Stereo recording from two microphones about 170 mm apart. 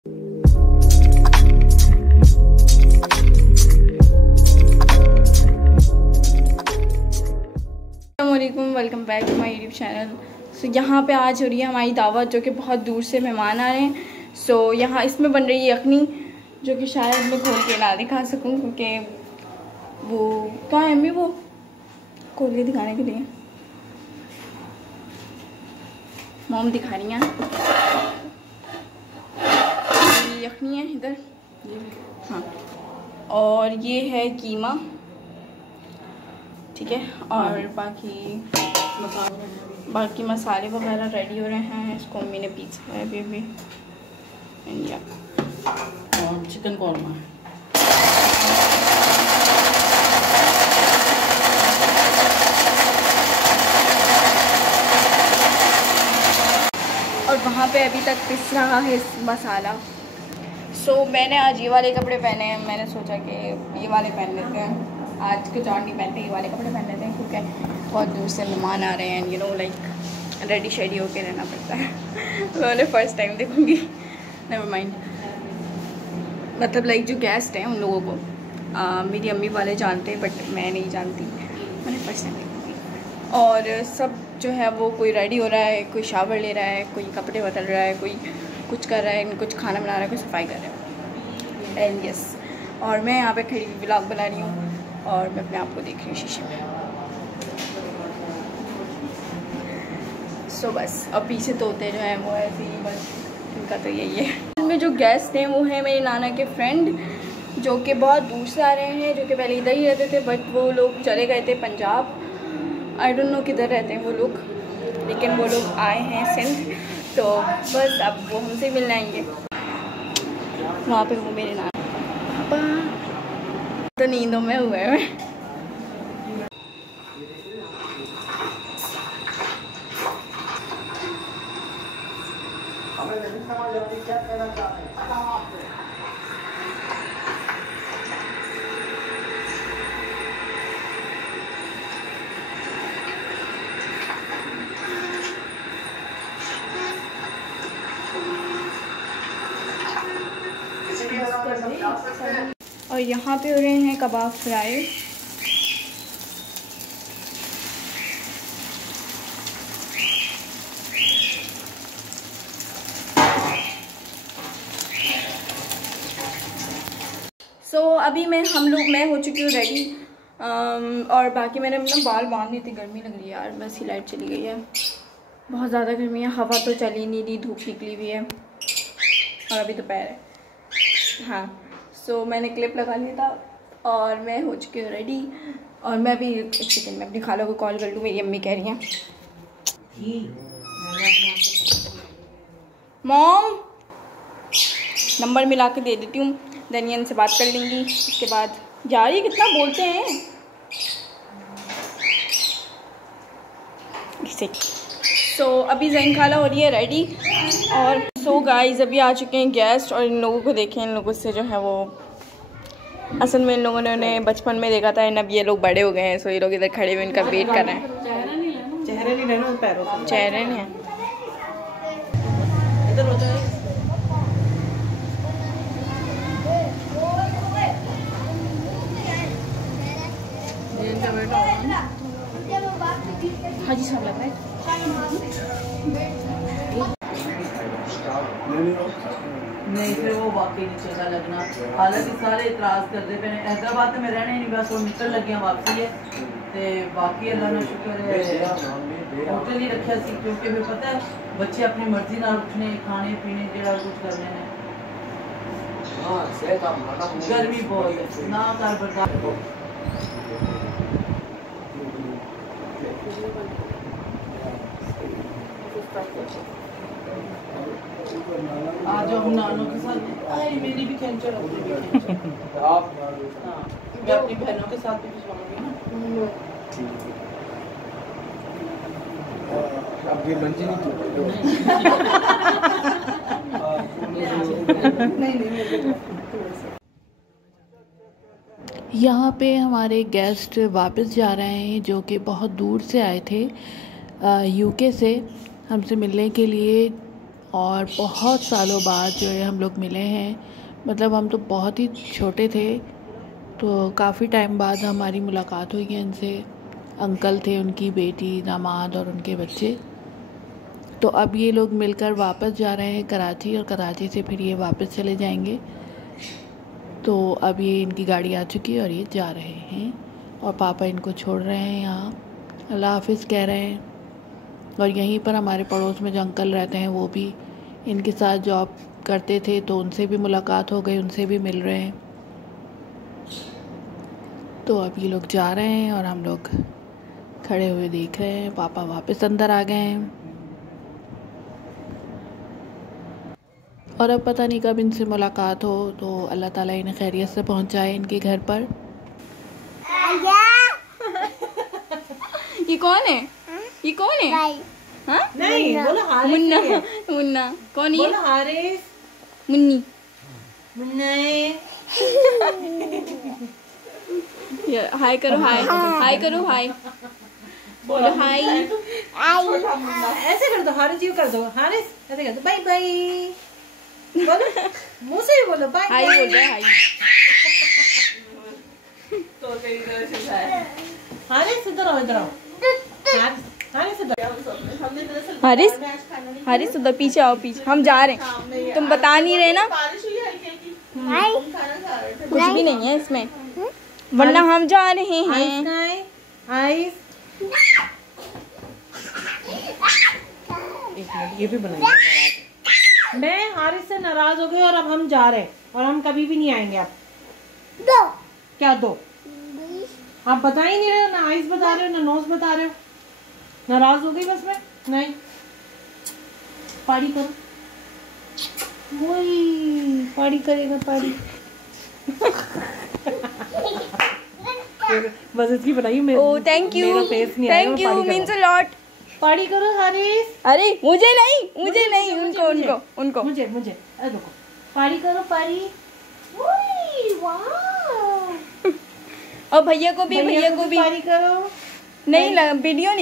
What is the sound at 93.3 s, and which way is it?
A woman's voice, 10° right (ahead or behind).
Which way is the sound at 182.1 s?
15° right (ahead or behind).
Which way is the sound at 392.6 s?
25° left (ahead or behind).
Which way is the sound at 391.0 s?
5° right (ahead or behind).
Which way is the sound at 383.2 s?
40° right (ahead or behind).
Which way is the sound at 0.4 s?
Centre (ahead or behind).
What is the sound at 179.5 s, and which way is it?
Speech, 10° right (ahead or behind).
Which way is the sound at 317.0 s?
40° left (ahead or behind).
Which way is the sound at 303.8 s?
55° left (ahead or behind).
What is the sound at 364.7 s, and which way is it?
A woman's voice, 35° left (ahead or behind).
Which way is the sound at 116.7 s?
5° right (ahead or behind).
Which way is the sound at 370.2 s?
60° right (ahead or behind).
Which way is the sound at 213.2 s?
5° left (ahead or behind).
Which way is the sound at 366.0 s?
30° left (ahead or behind).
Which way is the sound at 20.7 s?
20° right (ahead or behind).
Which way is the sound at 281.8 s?
5° right (ahead or behind).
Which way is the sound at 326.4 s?
45° left (ahead or behind).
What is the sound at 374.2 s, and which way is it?
Speech, 40° left (ahead or behind).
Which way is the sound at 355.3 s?
45° right (ahead or behind).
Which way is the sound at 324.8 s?
45° left (ahead or behind).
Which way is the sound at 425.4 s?
Centre (ahead or behind).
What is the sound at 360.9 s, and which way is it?
Female singing, 50° right (ahead or behind).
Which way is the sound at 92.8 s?
15° right (ahead or behind).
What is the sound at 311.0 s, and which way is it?
Speech, 50° left (ahead or behind).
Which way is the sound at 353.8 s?
30° left (ahead or behind).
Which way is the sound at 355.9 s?
40° right (ahead or behind).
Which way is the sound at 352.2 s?
20° left (ahead or behind).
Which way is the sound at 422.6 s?
15° right (ahead or behind).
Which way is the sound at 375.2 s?
60° right (ahead or behind).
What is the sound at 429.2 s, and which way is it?
A woman's voice, 30° right (ahead or behind).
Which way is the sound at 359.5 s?
25° left (ahead or behind).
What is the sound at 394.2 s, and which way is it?
Speech, 5° right (ahead or behind).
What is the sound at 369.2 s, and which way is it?
Speech, centre (ahead or behind).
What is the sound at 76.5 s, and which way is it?
A woman's voice, 5° right (ahead or behind).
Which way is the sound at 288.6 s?
45° left (ahead or behind).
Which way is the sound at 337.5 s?
45° left (ahead or behind).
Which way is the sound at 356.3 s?
25° left (ahead or behind).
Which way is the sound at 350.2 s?
15° right (ahead or behind).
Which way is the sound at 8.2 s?
Centre (ahead or behind).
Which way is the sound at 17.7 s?
10° right (ahead or behind).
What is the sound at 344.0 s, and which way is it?
A woman's voice, 45° left (ahead or behind).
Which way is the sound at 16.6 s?
25° right (ahead or behind).